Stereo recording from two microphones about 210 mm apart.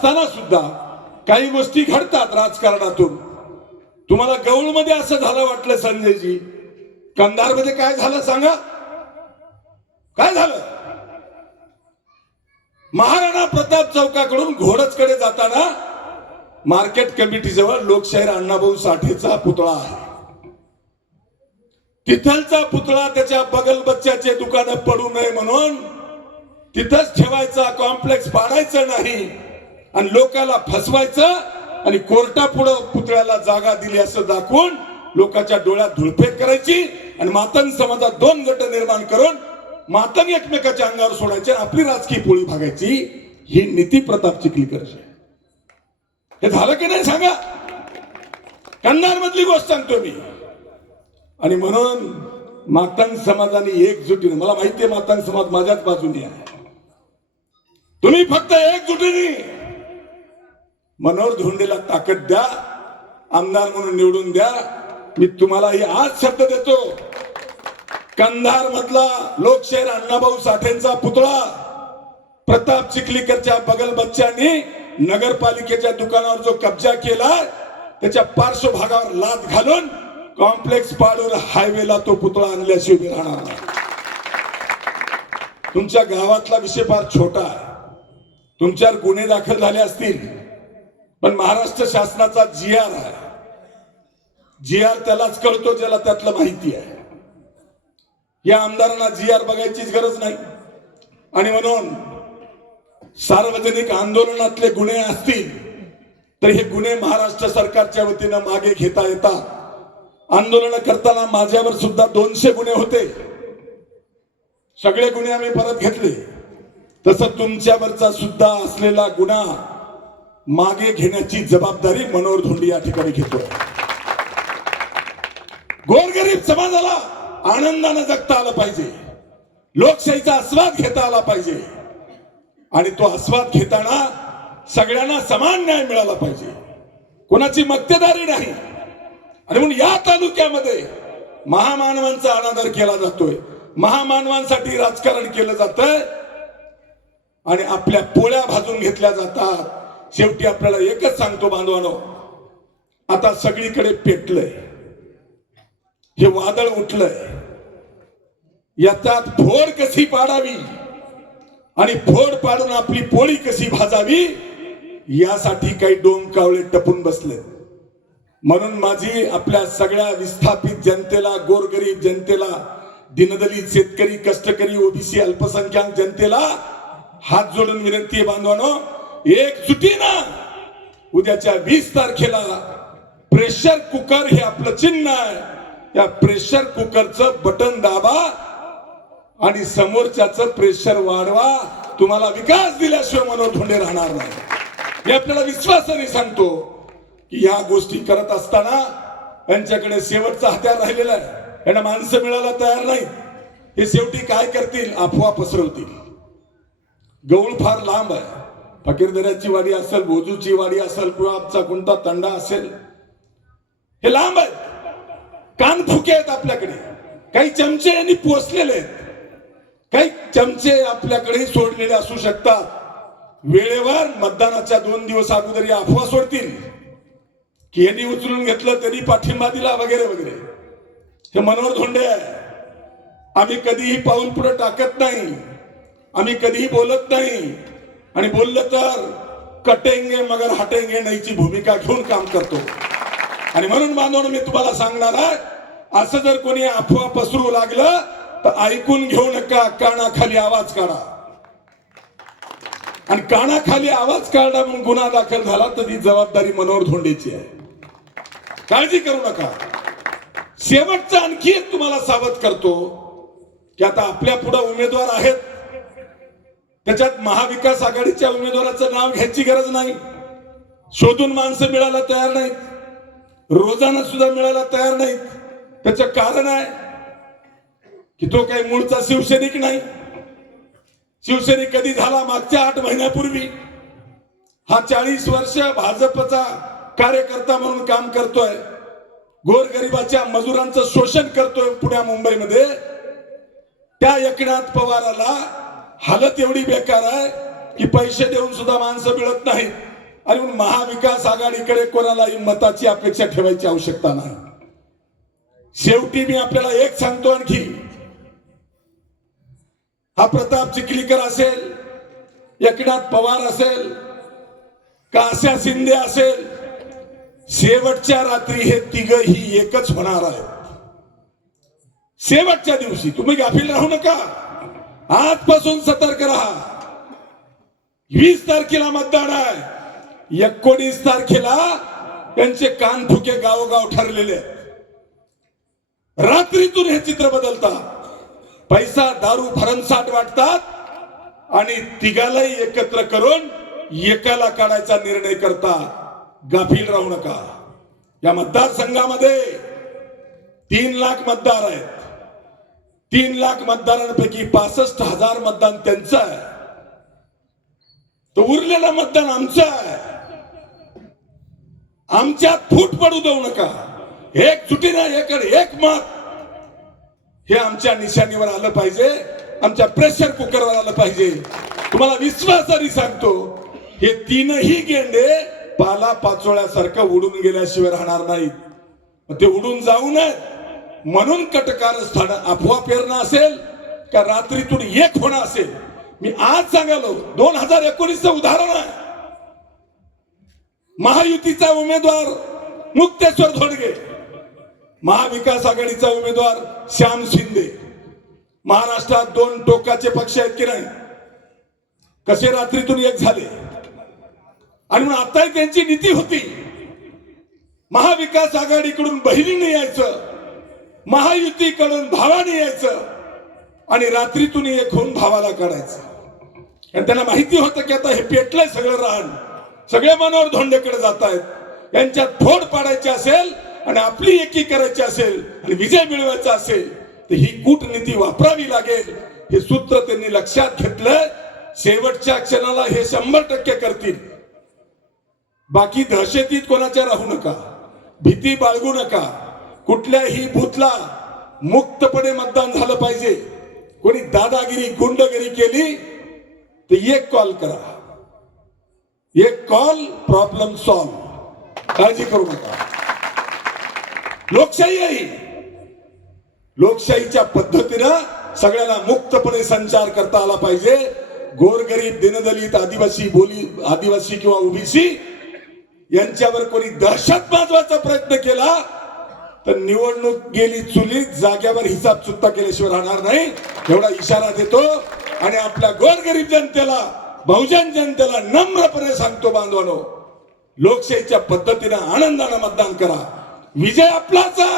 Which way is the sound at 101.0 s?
30° left (ahead or behind).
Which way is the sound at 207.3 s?
30° left (ahead or behind).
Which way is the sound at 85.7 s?
30° left (ahead or behind).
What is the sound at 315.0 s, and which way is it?
A man's voice, 30° left (ahead or behind).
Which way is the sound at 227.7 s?
30° left (ahead or behind).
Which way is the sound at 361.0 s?
15° left (ahead or behind).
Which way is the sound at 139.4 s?
30° left (ahead or behind).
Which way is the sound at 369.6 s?
30° left (ahead or behind).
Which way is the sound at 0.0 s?
30° left (ahead or behind).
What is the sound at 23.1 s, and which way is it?
A man's voice, 30° left (ahead or behind).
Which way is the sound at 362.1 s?
30° left (ahead or behind).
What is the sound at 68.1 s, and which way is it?
A man's voice, 30° left (ahead or behind).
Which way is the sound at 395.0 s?
30° left (ahead or behind).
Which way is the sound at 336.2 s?
30° left (ahead or behind).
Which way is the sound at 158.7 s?
30° left (ahead or behind).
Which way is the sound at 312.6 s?
30° left (ahead or behind).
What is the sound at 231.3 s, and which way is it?
A man's voice, 30° left (ahead or behind).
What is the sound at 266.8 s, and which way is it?
Speech, 30° left (ahead or behind).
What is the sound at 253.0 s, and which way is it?
A man's voice, 30° left (ahead or behind).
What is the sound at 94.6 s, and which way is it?
Speech, 30° left (ahead or behind).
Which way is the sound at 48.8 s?
30° left (ahead or behind).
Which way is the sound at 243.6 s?
30° left (ahead or behind).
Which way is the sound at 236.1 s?
30° left (ahead or behind).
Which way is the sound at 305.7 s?
30° left (ahead or behind).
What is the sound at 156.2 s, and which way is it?
A man's voice, 30° left (ahead or behind).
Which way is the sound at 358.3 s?
30° left (ahead or behind).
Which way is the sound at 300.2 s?
30° left (ahead or behind).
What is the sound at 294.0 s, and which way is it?
A man's voice, 30° left (ahead or behind).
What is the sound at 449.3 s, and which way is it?
A man's voice, 30° left (ahead or behind).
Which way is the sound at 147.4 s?
30° left (ahead or behind).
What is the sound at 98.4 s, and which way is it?
Speech, 30° left (ahead or behind).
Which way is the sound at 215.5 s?
30° left (ahead or behind).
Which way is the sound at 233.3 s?
30° left (ahead or behind).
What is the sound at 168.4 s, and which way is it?
A man's voice, 30° left (ahead or behind).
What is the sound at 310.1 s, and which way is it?
A man's voice, 30° left (ahead or behind).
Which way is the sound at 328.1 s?
30° left (ahead or behind).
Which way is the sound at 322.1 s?
30° left (ahead or behind).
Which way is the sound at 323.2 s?
30° left (ahead or behind).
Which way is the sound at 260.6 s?
30° left (ahead or behind).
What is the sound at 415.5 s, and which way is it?
A man's voice, 30° left (ahead or behind).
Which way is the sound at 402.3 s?
30° left (ahead or behind).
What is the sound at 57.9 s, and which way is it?
A man's voice, 30° left (ahead or behind).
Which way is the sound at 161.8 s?
30° left (ahead or behind).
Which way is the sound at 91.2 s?
30° left (ahead or behind).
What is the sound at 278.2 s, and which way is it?
A man's voice, 30° left (ahead or behind).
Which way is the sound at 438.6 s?
30° left (ahead or behind).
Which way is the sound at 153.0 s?
30° left (ahead or behind).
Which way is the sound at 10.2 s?
30° left (ahead or behind).